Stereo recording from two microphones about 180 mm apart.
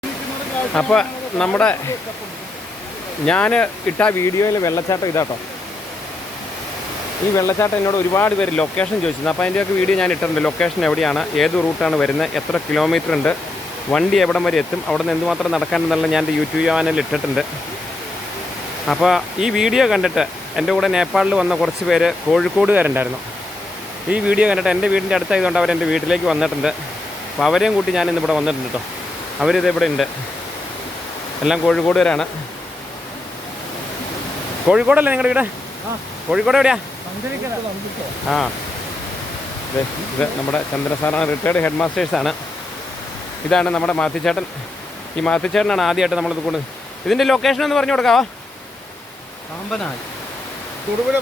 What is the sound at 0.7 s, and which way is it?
Speech, 5° left (ahead or behind).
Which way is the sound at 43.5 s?
5° left (ahead or behind).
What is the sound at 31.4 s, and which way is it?
Speech, centre (ahead or behind).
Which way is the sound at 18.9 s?
Centre (ahead or behind).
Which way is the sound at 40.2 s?
10° left (ahead or behind).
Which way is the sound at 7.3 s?
15° left (ahead or behind).